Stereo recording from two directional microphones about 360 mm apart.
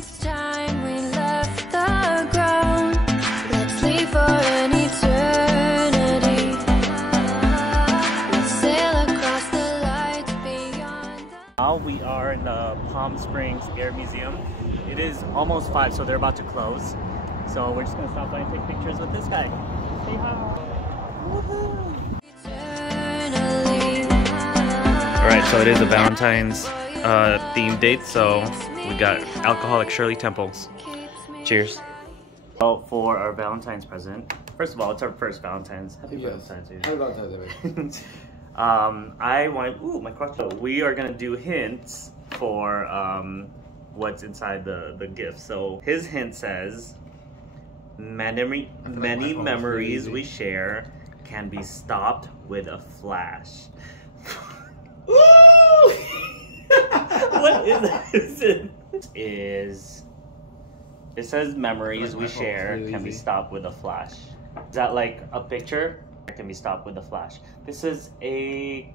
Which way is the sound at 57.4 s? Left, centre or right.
Centre.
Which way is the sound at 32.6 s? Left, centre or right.
Centre.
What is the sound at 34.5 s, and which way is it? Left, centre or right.
Speech, centre.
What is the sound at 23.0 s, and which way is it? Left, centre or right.
Music, centre.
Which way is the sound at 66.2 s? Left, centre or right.
Centre.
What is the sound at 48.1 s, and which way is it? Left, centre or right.
Speech, centre.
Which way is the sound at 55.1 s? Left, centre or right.
Centre.